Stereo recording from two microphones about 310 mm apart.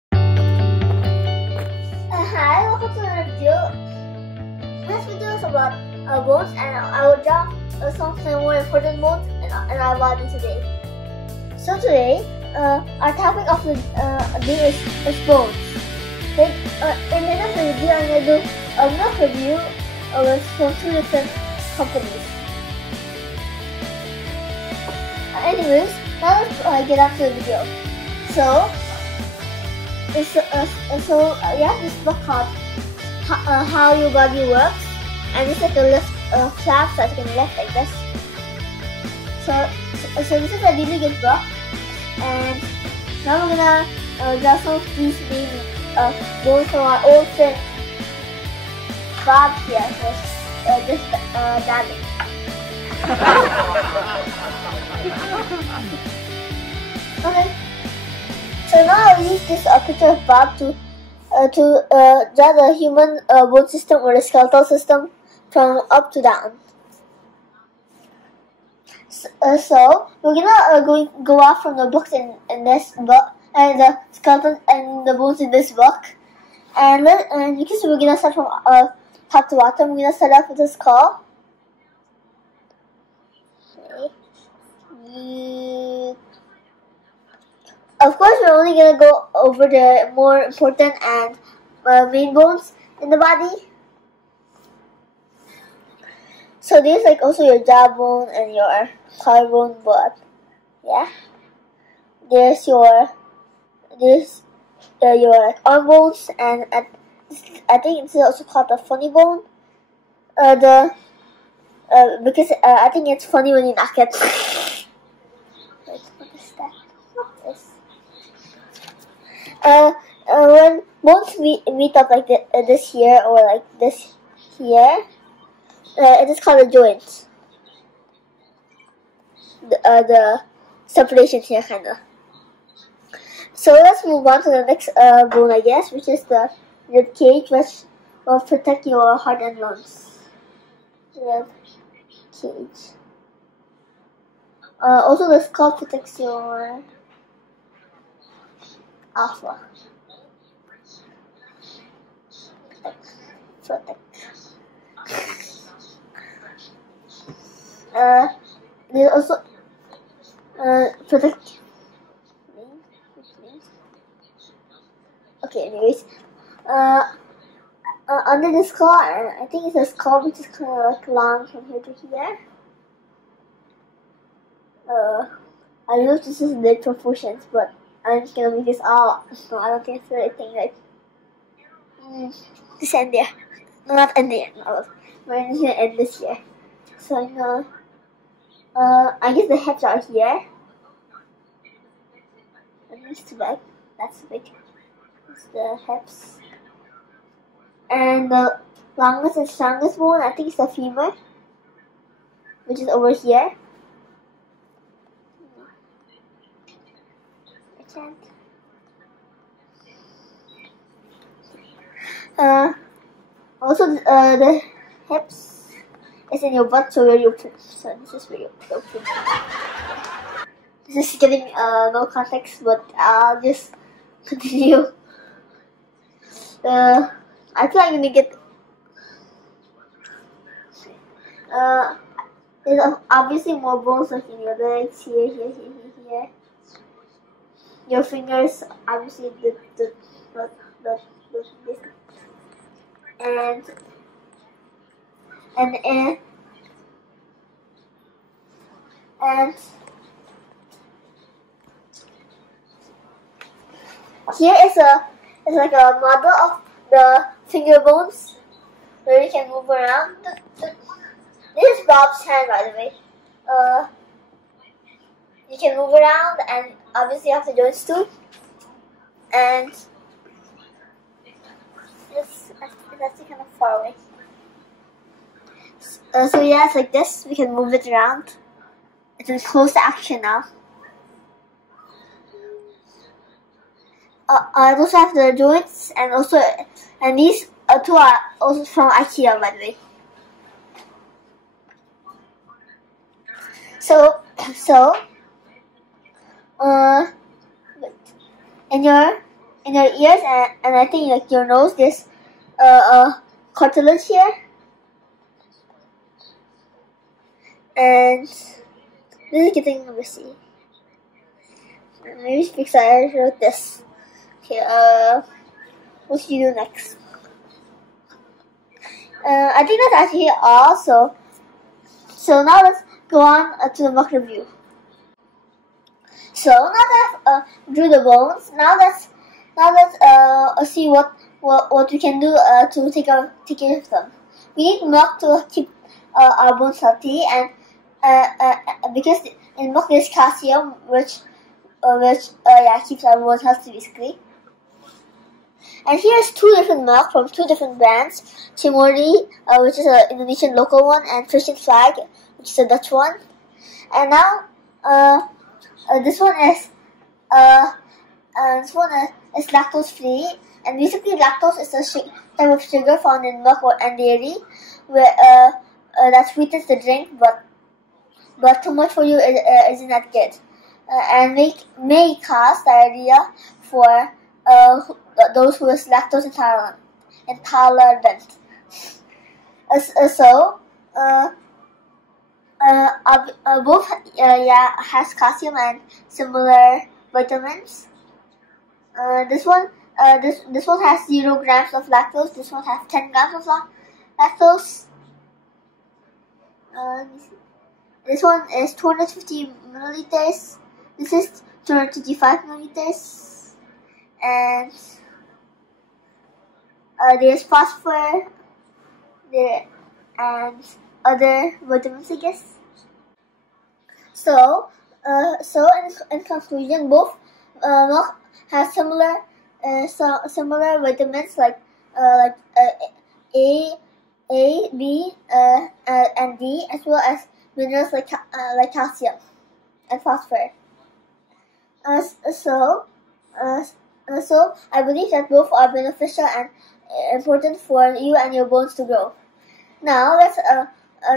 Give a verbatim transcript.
Uh, hi, welcome to the video. This video is about uh, boats, and I will draw uh, something more important boats in, in our body today. So today, uh, our topic of the uh, day is, is boats. Like, uh, in the next video, I'm gonna do a milk review uh, from two different companies. Uh, anyways, now let's uh, get up to the video. So, it's uh, so uh, you have this book called uh, How Your Body Works, and it's like a lift uh, flap that you can lift like this. So, so, so this is a really good book, and now we're gonna uh, draw some of these main uh, boats from our old friend Bob here. Was uh, just uh, dabbing. Okay. So now I'll use this uh, picture of Bob to uh, to uh, draw the human uh, boat system or the skeletal system from up to down. So, uh, so we're gonna uh, go go off from the books in, in this book and the skeleton and the bones in this book, and let, and because we're gonna start from uh, top to bottom, we're gonna start off with the skull. Okay. Of course, we're only gonna go over the more important and uh, main bones in the body. So these like also your jawbone and your collarbone, but yeah, there's your there's uh, your like arm bones, and at I think it's also called the funny bone. Uh, the uh, because uh, I think it's funny when you knock it. Wait, what is that? What is Uh, uh, when bones meet, meet up like this, uh, this here or like this here, uh, it is called a joint. The, uh, the separation here, kinda. So let's move on to the next uh, bone, I guess, which is the rib cage, which will protect your heart and lungs. Rib cage. Uh, also, the skull protects your alpha. Protect. uh, there's also uh, protect. Okay, anyways, uh, uh, under the skull, I think it's a skull which is kind of like long from here to here. Uh, I don't know if this is big proportions, but I'm just gonna make this all. No, I don't think it's the right thing. Like, mm, this end there. No, not end there. No, we're just gonna end this here. So I'm gonna. Uh, I guess the hips are here. And it's too big. That's big. It's the hips. And the longest and strongest bone, I think, is the femur, which is over here. Uh, also, uh, the hips is in your butt, so where you poop. So this is where you poop. This is getting uh, no context, but I'll just continue. Uh, I feel like I'm gonna get. Uh, there's obviously more bones like in your legs, here, here, here, here, here. Your fingers, obviously the the the the, the this, and and and and here is a is like a model of the finger bones where you can move around. This is Bob's hand, by the way. Uh, you can move around, and obviously you have the joints too. And it's, it's actually kind of far away. Uh, so yeah, it's like this. We can move it around. It's in close action now. Uh, I also have the joints, and also, and these uh, two are also from IKEA, by the way. So, so, uh, in your in your ears and, and I think like your nose, there's uh, uh cartilage here, and this is getting messy. Maybe fix that. I wrote this. Okay. Uh, what should you do next? Uh, I think that's actually all. So, so now let's go on uh, to the mock review. So now that I've uh, drew the bones, now let's now let's uh, see what, what what we can do uh, to take our take care of them. We need milk to keep uh, our bones healthy, and uh, uh, because in milk there's calcium, which uh, which uh, yeah keeps our bones healthy basically. And here's two different milk from two different brands: Cimori, uh, which is an Indonesian local one, and Frisian Flag, which is a Dutch one. And now, uh, uh this one is, uh, uh this one is, is lactose free. And basically, lactose is a type of sugar found in milk or and dairy, where uh, uh that sweetens the drink, but but too much for you is, uh, isn't that good, uh, and make may cause diarrhea for uh those who is lactose intolerant. Intolerant. Uh, so, uh. Uh, uh, both uh, yeah has calcium and similar vitamins. Uh, this one, uh, this this one has zero grams of lactose. This one has ten grams of lactose. Uh, this one is two hundred fifty milliliters. This is two hundred fifty-five milliliters, and uh, there's phosphor there and other vitamins, I guess. So, uh, so in, in conclusion, both uh, milk have similar, uh, so, similar vitamins like uh, like uh, A, A, B, uh, uh, and D, as well as minerals like uh, like calcium and phosphor. Uh, so, uh, so I believe that both are beneficial and important for you and your bones to grow. Now let's uh.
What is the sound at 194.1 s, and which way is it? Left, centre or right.
A woman's voice, centre.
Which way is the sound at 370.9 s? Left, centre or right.
Centre.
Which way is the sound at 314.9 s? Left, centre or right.
Centre.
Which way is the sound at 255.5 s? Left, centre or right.
Centre.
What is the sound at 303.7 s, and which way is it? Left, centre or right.
Speech, centre.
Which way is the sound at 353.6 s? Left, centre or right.
Centre.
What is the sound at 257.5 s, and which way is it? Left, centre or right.
A child's voice, centre.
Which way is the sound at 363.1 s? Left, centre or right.
Centre.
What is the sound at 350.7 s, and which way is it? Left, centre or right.
A woman's voice, centre.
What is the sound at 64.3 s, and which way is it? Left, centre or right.
Speech, centre.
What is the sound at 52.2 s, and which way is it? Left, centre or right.
Music, centre.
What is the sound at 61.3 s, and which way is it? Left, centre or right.
Speech, centre.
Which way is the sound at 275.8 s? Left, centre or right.
Centre.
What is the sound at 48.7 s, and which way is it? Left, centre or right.
Music, centre.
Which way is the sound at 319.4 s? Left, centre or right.
Centre.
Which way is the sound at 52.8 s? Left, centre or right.
Centre.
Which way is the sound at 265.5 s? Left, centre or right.
Centre.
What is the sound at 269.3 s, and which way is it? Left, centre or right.
A child's voice, centre.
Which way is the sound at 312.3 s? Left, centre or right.
Centre.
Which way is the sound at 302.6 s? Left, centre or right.
Centre.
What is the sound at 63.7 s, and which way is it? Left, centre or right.
Speech, centre.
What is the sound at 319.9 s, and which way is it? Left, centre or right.
A woman's voice, centre.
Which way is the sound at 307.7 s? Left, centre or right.
Centre.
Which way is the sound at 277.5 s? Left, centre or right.
Centre.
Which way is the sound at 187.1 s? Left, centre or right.
Centre.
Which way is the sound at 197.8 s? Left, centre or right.
Centre.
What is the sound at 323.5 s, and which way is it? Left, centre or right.
A woman's voice, centre.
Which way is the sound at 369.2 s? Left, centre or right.
Left.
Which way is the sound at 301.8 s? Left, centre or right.
Centre.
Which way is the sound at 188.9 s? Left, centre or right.
Centre.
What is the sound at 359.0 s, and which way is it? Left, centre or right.
A child's voice, centre.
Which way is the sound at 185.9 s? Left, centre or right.
Centre.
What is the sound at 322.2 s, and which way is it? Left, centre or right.
Child singing, centre.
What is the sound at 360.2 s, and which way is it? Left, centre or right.
A child's voice, centre.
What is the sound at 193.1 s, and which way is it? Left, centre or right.
A woman's voice, left.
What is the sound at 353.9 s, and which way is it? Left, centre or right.
A woman's voice, centre.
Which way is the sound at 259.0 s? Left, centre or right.
Centre.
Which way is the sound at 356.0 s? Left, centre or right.
Centre.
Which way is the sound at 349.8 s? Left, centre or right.
Centre.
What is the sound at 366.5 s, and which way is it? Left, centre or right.
A child's voice, centre.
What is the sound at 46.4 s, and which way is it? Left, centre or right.
Speech, centre.